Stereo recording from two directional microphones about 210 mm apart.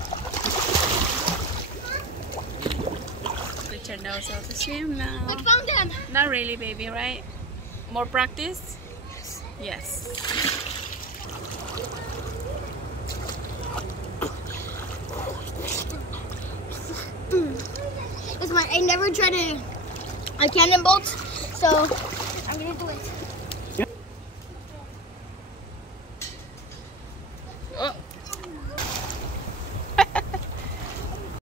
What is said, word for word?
We turned ourselves to swim now. I found them. Not really, baby, right? More practice? Yes. Listen, I never tried a, a cannon boat, so I'm gonna do it.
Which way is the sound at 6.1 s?
10° right (ahead or behind).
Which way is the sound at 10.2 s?
20° left (ahead or behind).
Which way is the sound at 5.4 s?
35° left (ahead or behind).